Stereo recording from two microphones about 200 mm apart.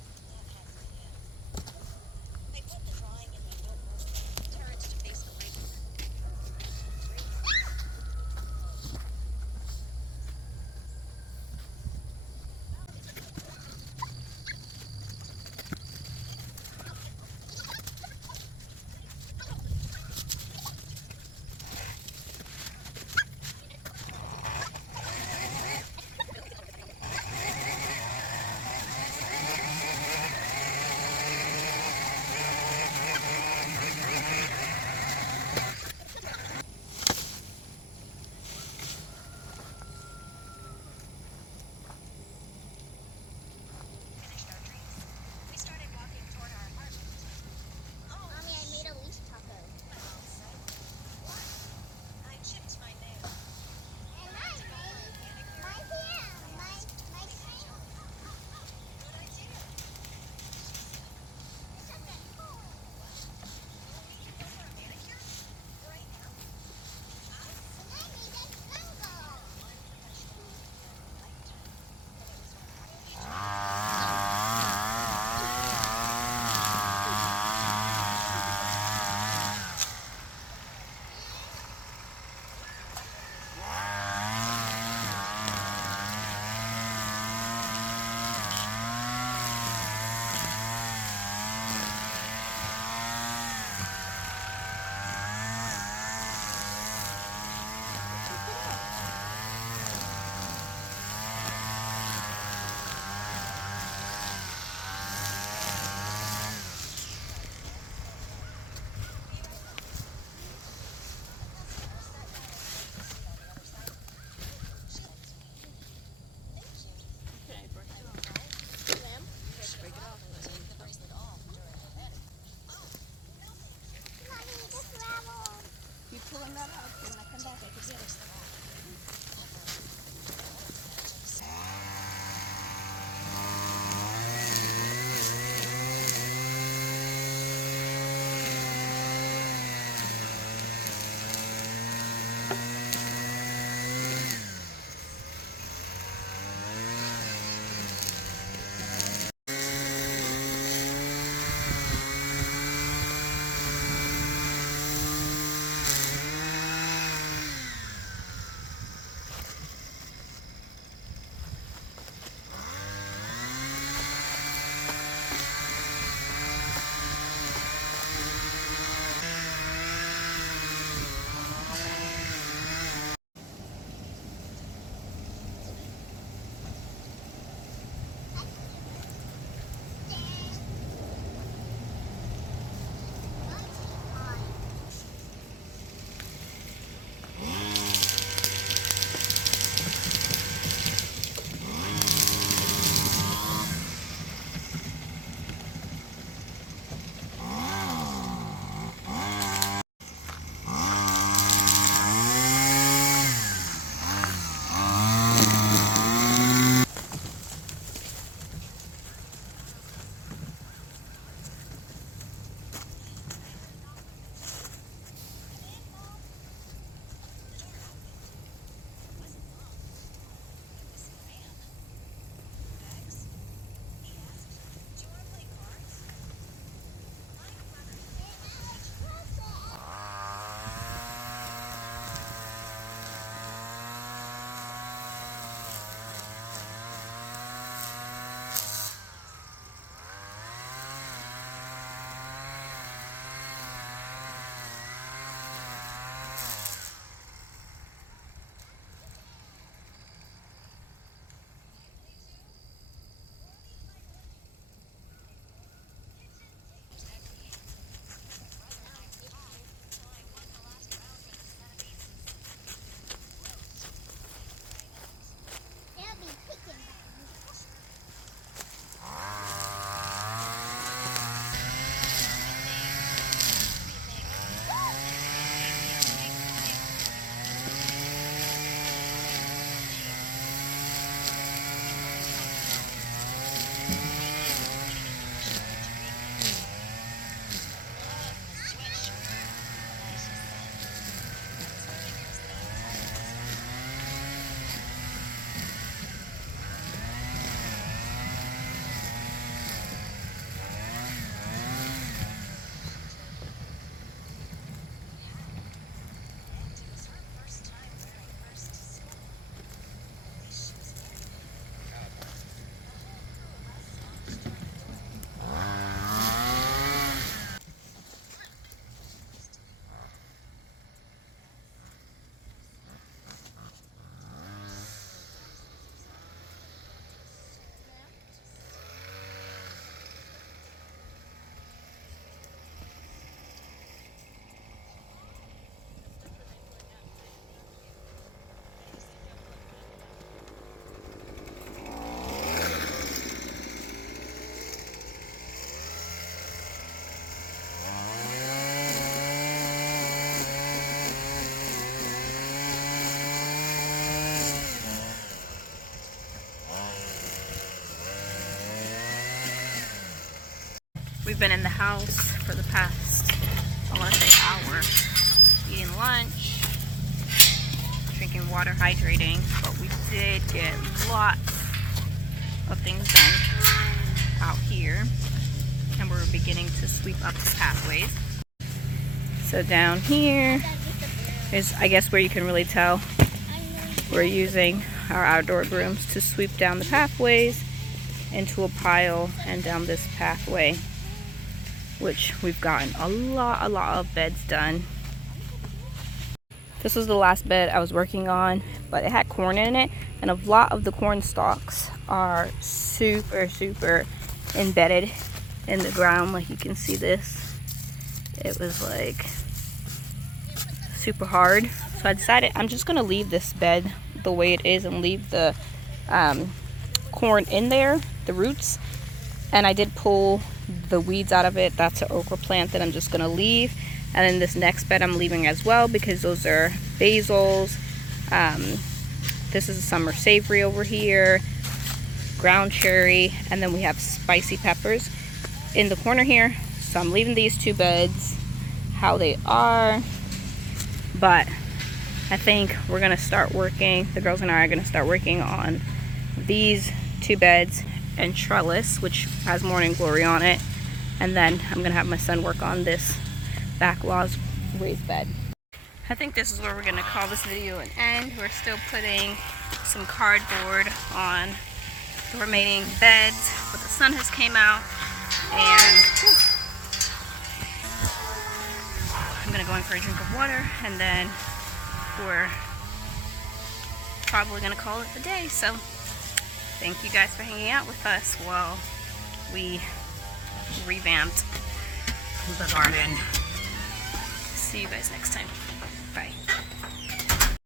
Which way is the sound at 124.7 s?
20° left (ahead or behind).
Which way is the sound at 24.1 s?
40° left (ahead or behind).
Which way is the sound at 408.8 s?
Centre (ahead or behind).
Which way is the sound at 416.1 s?
5° right (ahead or behind).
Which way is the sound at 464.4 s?
5° left (ahead or behind).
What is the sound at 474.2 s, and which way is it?
Speech, 5° left (ahead or behind).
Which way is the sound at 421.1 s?
Centre (ahead or behind).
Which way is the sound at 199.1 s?
15° left (ahead or behind).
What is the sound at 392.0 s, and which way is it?
Speech, 5° left (ahead or behind).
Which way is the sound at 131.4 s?
50° left (ahead or behind).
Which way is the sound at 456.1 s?
5° left (ahead or behind).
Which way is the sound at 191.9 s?
40° right (ahead or behind).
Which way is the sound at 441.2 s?
10° left (ahead or behind).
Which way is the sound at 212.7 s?
15° left (ahead or behind).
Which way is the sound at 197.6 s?
15° left (ahead or behind).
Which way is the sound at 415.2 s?
20° right (ahead or behind).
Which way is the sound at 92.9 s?
5° left (ahead or behind).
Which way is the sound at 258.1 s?
10° left (ahead or behind).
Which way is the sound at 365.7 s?
10° left (ahead or behind).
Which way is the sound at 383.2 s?
35° right (ahead or behind).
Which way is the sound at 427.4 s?
10° right (ahead or behind).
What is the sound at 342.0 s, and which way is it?
Vehicle, 30° left (ahead or behind).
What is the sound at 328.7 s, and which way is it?
Sheep, 55° right (ahead or behind).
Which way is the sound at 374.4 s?
Centre (ahead or behind).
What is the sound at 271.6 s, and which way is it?
Vehicle, 40° right (ahead or behind).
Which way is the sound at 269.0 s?
10° right (ahead or behind).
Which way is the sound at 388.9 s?
Centre (ahead or behind).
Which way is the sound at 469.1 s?
Centre (ahead or behind).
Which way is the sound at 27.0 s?
45° left (ahead or behind).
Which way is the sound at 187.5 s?
40° right (ahead or behind).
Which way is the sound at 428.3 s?
5° left (ahead or behind).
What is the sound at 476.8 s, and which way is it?
Speech, 5° left (ahead or behind).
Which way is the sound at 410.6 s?
10° left (ahead or behind).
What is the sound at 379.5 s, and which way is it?
Speech, 10° left (ahead or behind).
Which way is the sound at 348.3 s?
45° left (ahead or behind).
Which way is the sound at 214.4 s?
10° left (ahead or behind).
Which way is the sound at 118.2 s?
55° right (ahead or behind).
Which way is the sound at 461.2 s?
5° left (ahead or behind).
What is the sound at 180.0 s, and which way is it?
Music, 15° left (ahead or behind).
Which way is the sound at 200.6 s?
35° left (ahead or behind).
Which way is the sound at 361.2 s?
5° left (ahead or behind).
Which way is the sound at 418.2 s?
10° right (ahead or behind).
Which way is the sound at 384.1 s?
5° left (ahead or behind).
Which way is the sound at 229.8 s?
10° right (ahead or behind).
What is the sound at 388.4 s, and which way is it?
Speech, 10° right (ahead or behind).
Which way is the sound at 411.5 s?
10° left (ahead or behind).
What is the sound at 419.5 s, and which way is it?
Speech, centre (ahead or behind).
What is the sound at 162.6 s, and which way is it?
Chainsaw, 65° left (ahead or behind).